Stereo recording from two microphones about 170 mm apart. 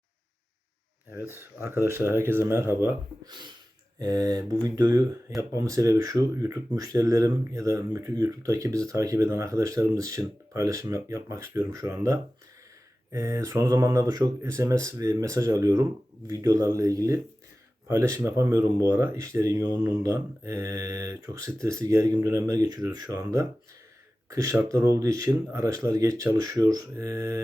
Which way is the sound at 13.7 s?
20° right (ahead or behind).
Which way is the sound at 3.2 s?
25° right (ahead or behind).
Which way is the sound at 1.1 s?
15° right (ahead or behind).